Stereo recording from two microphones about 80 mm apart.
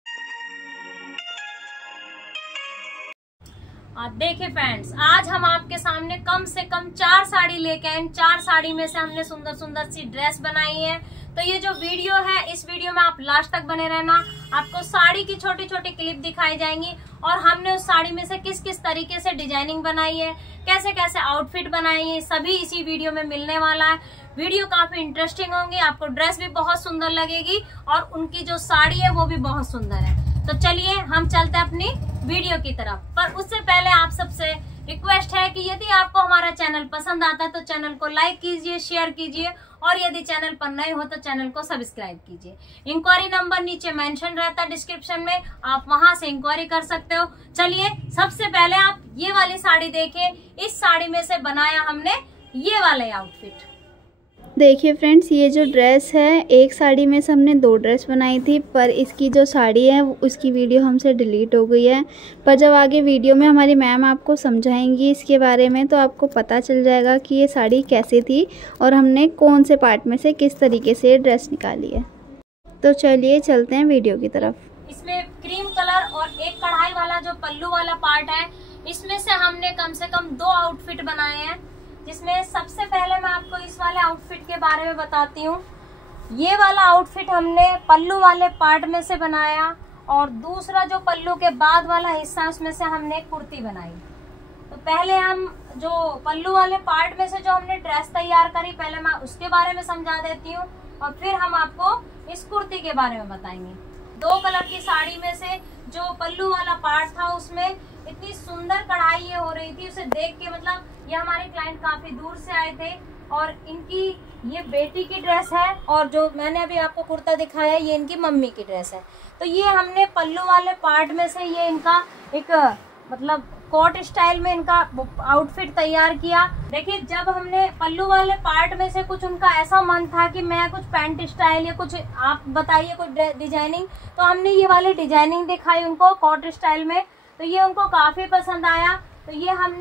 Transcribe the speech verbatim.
देखिए फ्रेंड्स, आज हम आपके सामने कम से कम चार साड़ी लेके आए। चार साड़ी में से हमने सुंदर सुंदर सी ड्रेस बनाई है। तो ये जो वीडियो है, इस वीडियो में आप लास्ट तक बने रहना। आपको साड़ी की छोटी छोटी क्लिप दिखाई जाएंगी और हमने उस साड़ी में से किस किस तरीके से डिजाइनिंग बनाई है, कैसे कैसे आउटफिट बनाई है, सभी इसी वीडियो में मिलने वाला है। वीडियो काफी इंटरेस्टिंग होंगी, आपको ड्रेस भी बहुत सुंदर लगेगी और उनकी जो साड़ी है वो भी बहुत सुंदर है। तो चलिए हम चलते हैं अपनी वीडियो की तरफ। पर उससे पहले आप सबसे रिक्वेस्ट है कि यदि आपको हमारा चैनल पसंद आता है तो चैनल को लाइक कीजिए, शेयर कीजिए और यदि चैनल पर नए हो तो चैनल को सब्सक्राइब कीजिए। इंक्वायरी नंबर नीचे मेंशन रहता है डिस्क्रिप्शन में, आप वहां से इंक्वायरी कर सकते हो। चलिए सबसे पहले आप ये वाली साड़ी देखें। इस साड़ी में से बनाया हमने ये वाले आउटफिट। देखिए फ्रेंड्स, ये जो ड्रेस है, एक साड़ी में से हमने दो ड्रेस बनाई थी, पर इसकी जो साड़ी है उसकी वीडियो हमसे डिलीट हो गई है। पर जब आगे वीडियो में हमारी मैम आपको समझाएंगी इसके बारे में तो आपको पता चल जाएगा कि ये साड़ी कैसी थी और हमने कौन से पार्ट में से किस तरीके से ड्रेस निकाली है। तो चलिए चलते हैं वीडियो की तरफ। इसमें क्रीम कलर और एक कढ़ाई वाला जो पल्लू वाला पार्ट है, इसमें से हमने कम से कम दो आउटफिट बनाए हैं। जिसमें सबसे पहले मैं आपको इस वाले आउटफिट के बारे में बताती हूँ। ये वाला आउटफिट हमने पल्लू वाले पार्ट में से बनाया और दूसरा जो पल्लू के बाद वाला हिस्सा उसमें से हमने कुर्ती बनाई। तो पहले हम जो पल्लू वाले पार्ट में से जो हमने ड्रेस तैयार करी, पहले मैं उसके बारे में समझा देती हूँ और फिर हम आपको इस कुर्ती के बारे में बताएंगे। दो कलर की साड़ी में से जो पल्लू वाला पार्ट था उसमें इतनी सुंदर कढ़ाई ये हो रही थी, उसे देख के मतलब ये हमारे क्लाइंट काफी दूर से आए थे। और इनकी ये बेटी की ड्रेस है और जो मैंने अभी आपको कुर्ता दिखाया है ये इनकी मम्मी की ड्रेस है। तो ये हमने पल्लू वाले पार्ट में से ये इनका एक मतलब कोट स्टाइल में इनका आउटफिट तैयार किया। देखिए, जब हमने पल्लू वाले पार्ट में से कुछ उनका ऐसा मन था कि मैं कुछ पैंट स्टाइल या कुछ आप बताइए कुछ डिजाइनिंग, तो हमने ये वाली डिजाइनिंग दिखाई उनको कोट स्टाइल में। तो ये उनको काफी पसंद आया। तो ये हमने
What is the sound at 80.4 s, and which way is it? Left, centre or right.
A woman's voice, right.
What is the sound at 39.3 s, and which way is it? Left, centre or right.
A woman's voice, centre.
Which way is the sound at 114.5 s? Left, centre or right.
Centre.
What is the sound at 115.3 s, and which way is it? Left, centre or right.
A woman's voice, right.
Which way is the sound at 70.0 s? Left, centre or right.
Right.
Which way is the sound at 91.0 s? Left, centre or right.
Centre.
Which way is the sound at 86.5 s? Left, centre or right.
Right.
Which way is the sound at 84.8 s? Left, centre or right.
Right.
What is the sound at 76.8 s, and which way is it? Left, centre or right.
A woman's voice, centre.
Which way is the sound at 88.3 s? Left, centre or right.
Right.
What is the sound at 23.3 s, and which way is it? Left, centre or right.
A woman's voice, centre.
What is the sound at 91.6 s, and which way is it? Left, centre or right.
A woman's voice, right.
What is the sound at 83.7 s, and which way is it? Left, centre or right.
A woman's voice, right.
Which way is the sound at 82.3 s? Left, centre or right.
Centre.